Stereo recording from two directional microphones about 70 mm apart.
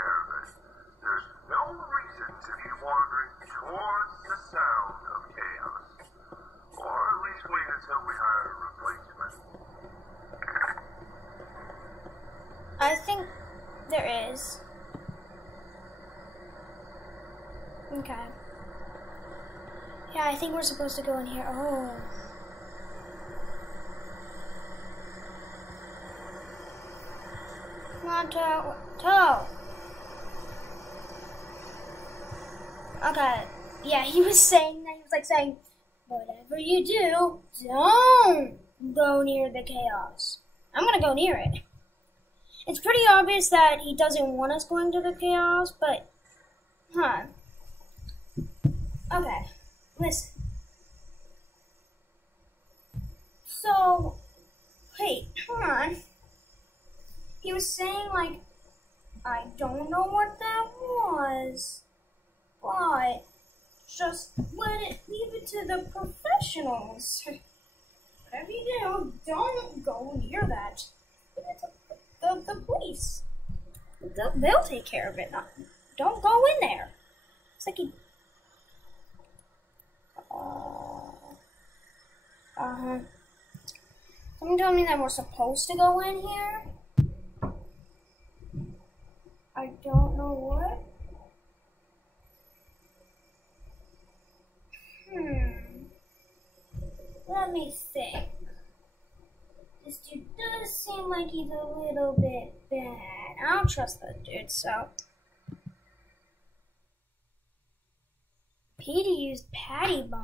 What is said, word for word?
nervous. There's no reason to be wandering towards the sound of chaos. Or at least wait until we hire a replacement. I think there is. Okay. Yeah, I think we're supposed to go in here. Oh. Come on, Toe. Toe. Okay. Yeah, he was saying that. He was like saying, whatever you do, don't go near the chaos. I'm gonna go near it. It's pretty obvious that he doesn't want us going to the chaos, but, huh. Okay, listen. So, wait, hold on. He was saying, like, I don't know what that was, but just let it, leave it to the professionals. Whatever you do, don't go near that. Leave it to the, the police. They'll, they'll take care of it. Not, don't go in there. It's like he... Uh, uh-huh. Someone told me that we're supposed to go in here. I don't know what. Hmm. Let me think. This dude does seem like he's a little bit bad. I don't trust that dude, so. Petey used Patty Bomb.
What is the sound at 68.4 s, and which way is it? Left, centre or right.
Speech, right.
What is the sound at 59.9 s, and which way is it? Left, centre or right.
A woman's voice, centre.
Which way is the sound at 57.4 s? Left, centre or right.
Centre.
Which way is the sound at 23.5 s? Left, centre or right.
Right.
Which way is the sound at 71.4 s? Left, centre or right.
Right.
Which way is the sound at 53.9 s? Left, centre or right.
Right.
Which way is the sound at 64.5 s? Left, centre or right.
Centre.